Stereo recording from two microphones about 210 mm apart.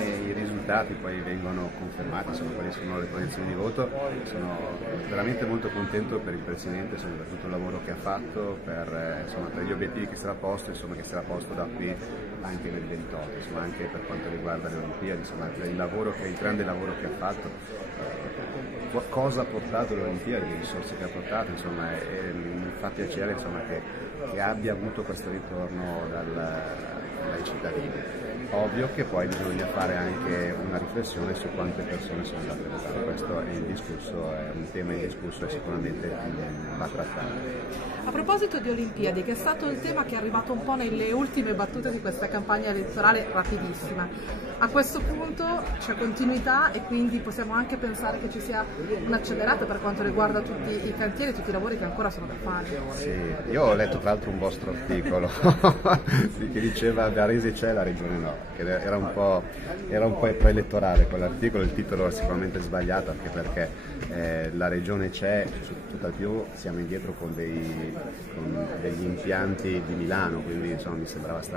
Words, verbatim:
I risultati poi vengono confermati, insomma, quali sono le proiezioni di voto. Sono veramente molto contento per il Presidente, insomma, per tutto il lavoro che ha fatto, per, insomma, per gli obiettivi che si era posto, insomma, che si era posto da qui anche nel ventotto, insomma, anche per quanto riguarda le Olimpiadi, insomma, il, lavoro che, il grande lavoro che ha fatto, eh, cosa ha portato le Olimpiadi, le risorse che ha portato, insomma, e, e mi fa piacere, insomma, che, che abbia avuto questo ritorno dal, dai cittadini. Ovvio che poi bisogna fare anche una riflessione su quante persone sono andate a votare, questo è in discusso, è un tema in discusso e sicuramente va trattato. A proposito di Olimpiadi, che è stato il tema che è arrivato un po' nelle ultime battute di questa campagna elettorale rapidissima, a questo punto c'è continuità e quindi possiamo anche pensare che ci sia un'accelerata per quanto riguarda tutti i cantieri, tutti i lavori che ancora sono da fare. Sì, io ho letto tra l'altro un vostro articolo che diceva da Resi c'è, la Regione no, che era un po', era un po' preelettorale quell'articolo, il titolo è sicuramente sbagliato anche perché eh, la Regione c'è, tutt'al più siamo indietro con, dei, con degli impianti di Milano, quindi insomma mi sembrava strano.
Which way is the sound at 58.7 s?
5° left (ahead or behind).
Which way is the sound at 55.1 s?
5° left (ahead or behind).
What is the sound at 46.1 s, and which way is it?
A woman's voice, 15° left (ahead or behind).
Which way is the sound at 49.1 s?
15° left (ahead or behind).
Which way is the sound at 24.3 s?
15° right (ahead or behind).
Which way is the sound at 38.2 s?
30° left (ahead or behind).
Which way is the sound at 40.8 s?
25° left (ahead or behind).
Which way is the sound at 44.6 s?
15° left (ahead or behind).